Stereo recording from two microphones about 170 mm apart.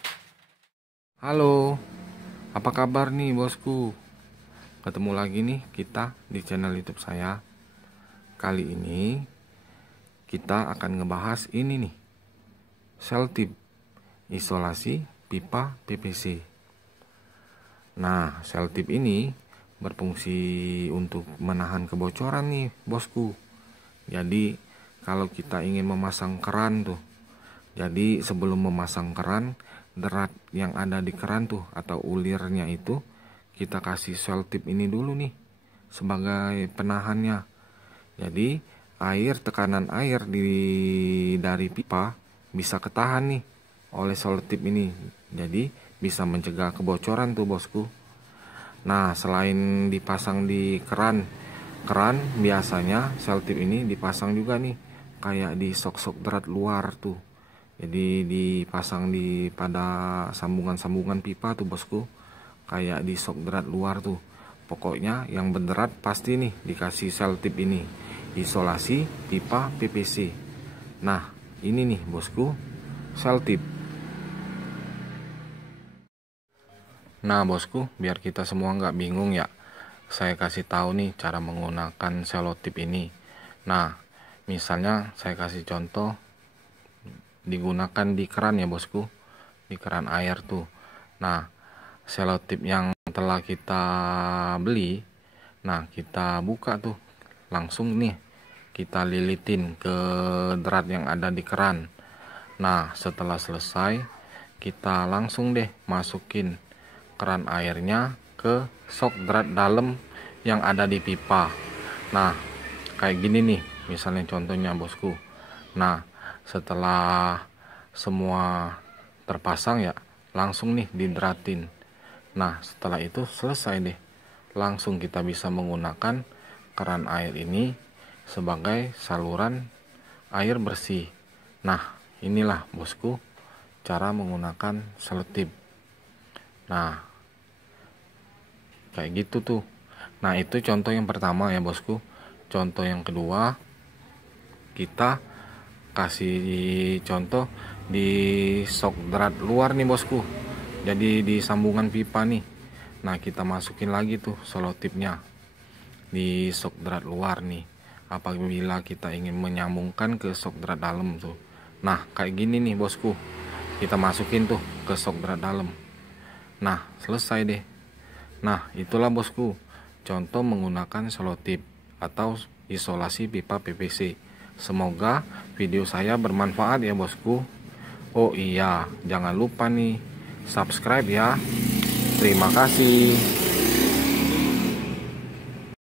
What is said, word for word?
Halo, apa kabar nih bosku? Ketemu lagi nih kita di channel YouTube saya. Kali ini kita akan ngebahas ini nih, seltip isolasi pipa P V C. Nah, seltip ini berfungsi untuk menahan kebocoran nih bosku. Jadi kalau kita ingin memasang keran tuh, jadi sebelum memasang keran, derat yang ada di keran tuh atau ulirnya itu kita kasih seltip ini dulu nih sebagai penahannya. Jadi air, tekanan air di dari pipa bisa ketahan nih oleh seltip ini. Jadi bisa mencegah kebocoran tuh bosku. Nah, selain dipasang di keran, keran biasanya seltip ini dipasang juga nih kayak di sok-sok derat luar tuh. Jadi dipasang di pada sambungan-sambungan pipa tuh bosku, kayak di sok derat luar tuh. Pokoknya yang berderat pasti nih dikasih seltip ini, isolasi pipa P V C. Nah, ini nih bosku, seltip. Nah bosku, biar kita semua nggak bingung ya, saya kasih tahu nih cara menggunakan selotip ini. Nah, misalnya saya kasih contoh, digunakan di keran ya bosku, di keran air tuh. Nah, selotip yang telah kita beli, nah kita buka tuh langsung nih, kita lilitin ke derat yang ada di keran. Nah, setelah selesai kita langsung deh masukin keran airnya ke sok derat dalam yang ada di pipa. Nah, kayak gini nih misalnya contohnya bosku. Nah, setelah semua terpasang ya, langsung nih dideratin. Nah, setelah itu selesai deh, langsung kita bisa menggunakan keran air ini sebagai saluran air bersih. Nah, inilah bosku cara menggunakan selotip. Nah, kayak gitu tuh. Nah, itu contoh yang pertama ya bosku. Contoh yang kedua, kita kasih contoh di sok derat luar nih bosku. Jadi di sambungan pipa nih. Nah, kita masukin lagi tuh selotipnya di sok derat luar nih, apabila kita ingin menyambungkan ke sok derat dalam tuh. Nah, kayak gini nih bosku, kita masukin tuh ke sok derat dalam. Nah, selesai deh. Nah, itulah bosku contoh menggunakan selotip atau isolasi pipa P V C. Semoga video saya bermanfaat ya bosku. Oh iya, jangan lupa nih subscribe ya. Terima kasih.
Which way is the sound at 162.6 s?
Centre (ahead or behind).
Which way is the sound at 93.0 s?
Centre (ahead or behind).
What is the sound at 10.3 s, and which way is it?
Speech, 10° right (ahead or behind).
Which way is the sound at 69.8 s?
15° right (ahead or behind).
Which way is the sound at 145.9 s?
Centre (ahead or behind).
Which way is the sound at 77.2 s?
5° right (ahead or behind).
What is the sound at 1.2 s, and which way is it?
Speech, 5° right (ahead or behind).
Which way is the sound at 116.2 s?
Centre (ahead or behind).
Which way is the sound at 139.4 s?
5° left (ahead or behind).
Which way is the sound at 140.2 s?
5° right (ahead or behind).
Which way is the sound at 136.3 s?
5° left (ahead or behind).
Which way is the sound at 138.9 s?
5° left (ahead or behind).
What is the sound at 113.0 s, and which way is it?
Speech, centre (ahead or behind).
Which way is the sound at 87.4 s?
5° left (ahead or behind).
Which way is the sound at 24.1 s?
5° right (ahead or behind).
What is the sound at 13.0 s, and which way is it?
Speech, 15° right (ahead or behind).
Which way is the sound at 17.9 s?
15° right (ahead or behind).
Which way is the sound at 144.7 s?
10° right (ahead or behind).